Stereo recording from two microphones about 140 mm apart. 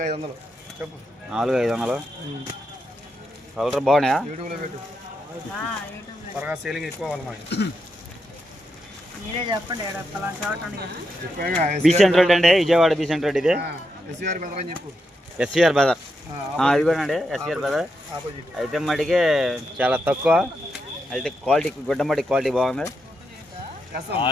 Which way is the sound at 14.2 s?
60° right (ahead or behind).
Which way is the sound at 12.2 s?
Centre (ahead or behind).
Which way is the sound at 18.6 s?
Centre (ahead or behind).